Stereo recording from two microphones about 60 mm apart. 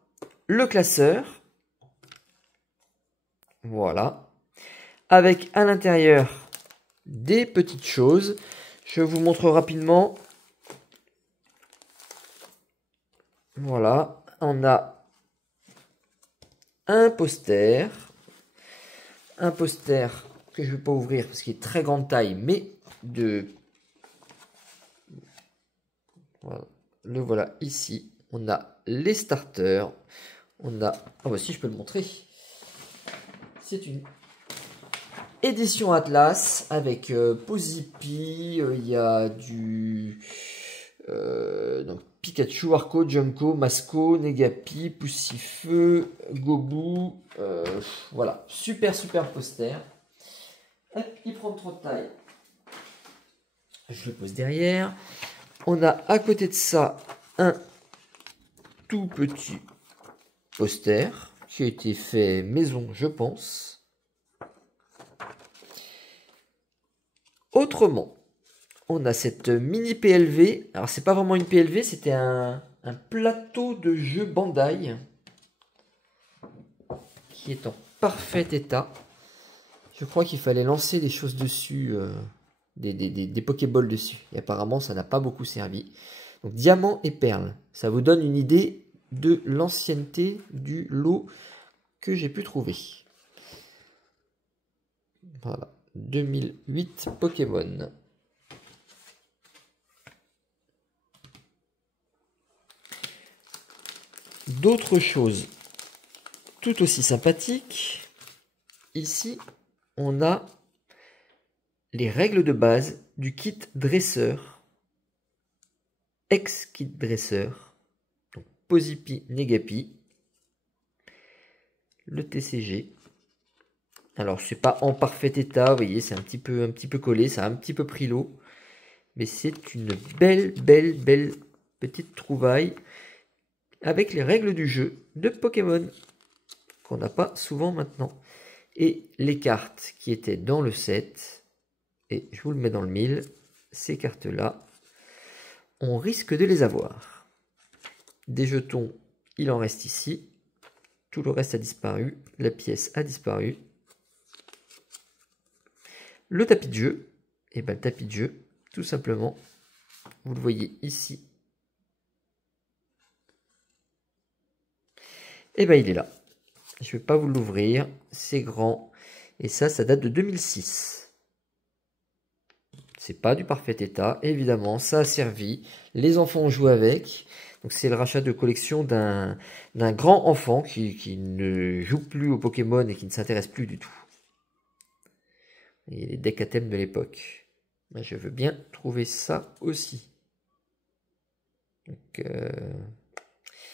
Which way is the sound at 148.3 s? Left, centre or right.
Left.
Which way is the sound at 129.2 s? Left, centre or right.
Left.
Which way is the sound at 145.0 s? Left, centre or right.
Left.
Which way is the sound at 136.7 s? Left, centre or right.
Left.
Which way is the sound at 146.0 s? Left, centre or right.
Left.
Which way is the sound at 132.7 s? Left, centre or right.
Left.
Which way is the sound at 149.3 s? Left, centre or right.
Left.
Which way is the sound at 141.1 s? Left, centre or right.
Left.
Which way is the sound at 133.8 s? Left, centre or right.
Left.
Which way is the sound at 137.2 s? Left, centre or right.
Left.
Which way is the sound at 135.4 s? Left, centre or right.
Left.